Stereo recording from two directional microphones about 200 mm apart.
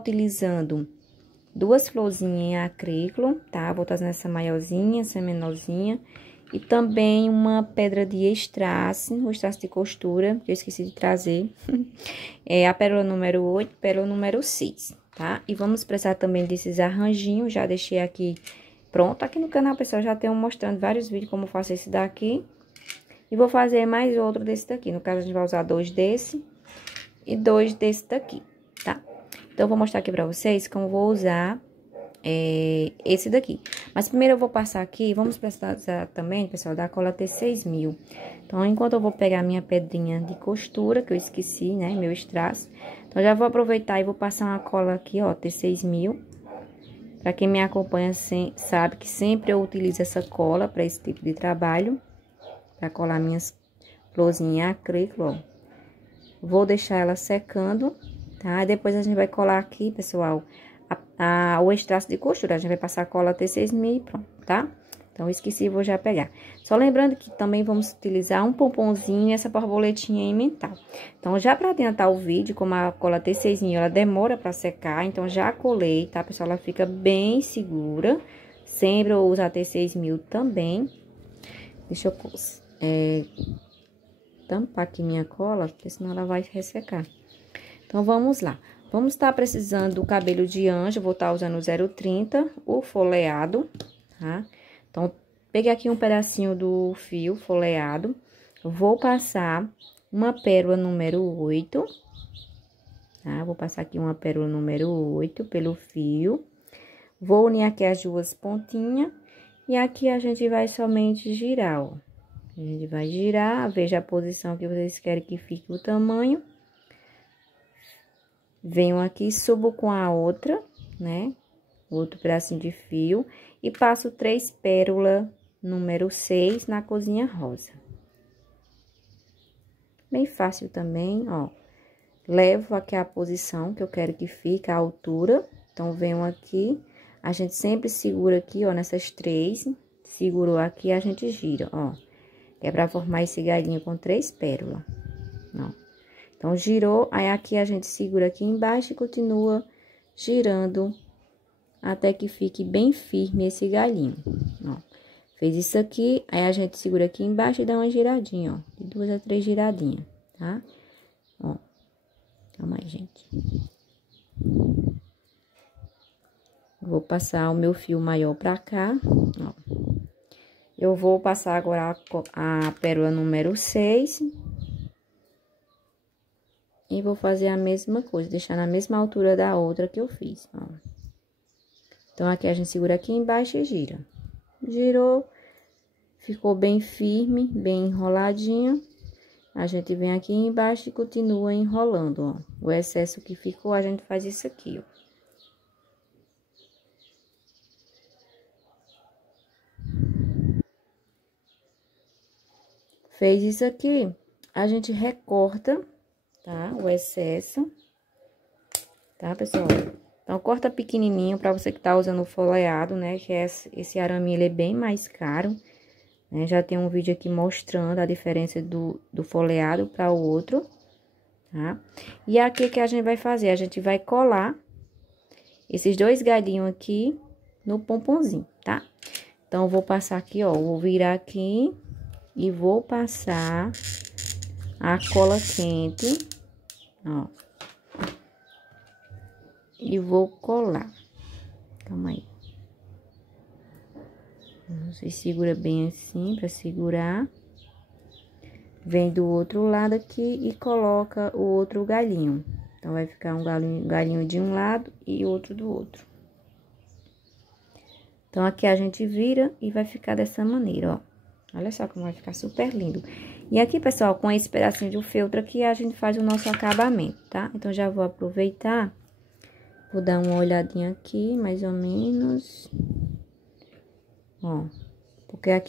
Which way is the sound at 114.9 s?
10° left (ahead or behind).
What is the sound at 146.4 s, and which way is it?
Speech, 10° left (ahead or behind).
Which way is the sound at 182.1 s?
20° left (ahead or behind).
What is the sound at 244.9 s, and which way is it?
Speech, 5° left (ahead or behind).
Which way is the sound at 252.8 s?
15° left (ahead or behind).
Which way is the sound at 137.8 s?
15° left (ahead or behind).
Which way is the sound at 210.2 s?
5° right (ahead or behind).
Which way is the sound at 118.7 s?
10° left (ahead or behind).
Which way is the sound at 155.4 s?
20° left (ahead or behind).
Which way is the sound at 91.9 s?
5° left (ahead or behind).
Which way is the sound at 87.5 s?
15° right (ahead or behind).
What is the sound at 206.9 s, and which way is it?
A woman's voice, 20° right (ahead or behind).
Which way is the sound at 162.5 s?
25° left (ahead or behind).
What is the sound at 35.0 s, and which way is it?
Speech, 30° right (ahead or behind).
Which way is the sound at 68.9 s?
5° left (ahead or behind).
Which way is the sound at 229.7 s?
5° right (ahead or behind).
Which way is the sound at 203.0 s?
15° left (ahead or behind).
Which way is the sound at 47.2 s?
5° left (ahead or behind).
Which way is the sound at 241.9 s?
5° left (ahead or behind).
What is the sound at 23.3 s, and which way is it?
Speech, 10° left (ahead or behind).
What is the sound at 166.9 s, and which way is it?
A woman's voice, 25° left (ahead or behind).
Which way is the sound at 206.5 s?
25° right (ahead or behind).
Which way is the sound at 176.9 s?
20° left (ahead or behind).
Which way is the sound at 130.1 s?
10° left (ahead or behind).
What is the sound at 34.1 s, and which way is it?
A woman's voice, 15° right (ahead or behind).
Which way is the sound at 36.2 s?
10° left (ahead or behind).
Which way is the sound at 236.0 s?
15° right (ahead or behind).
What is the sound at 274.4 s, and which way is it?
Speech, 15° left (ahead or behind).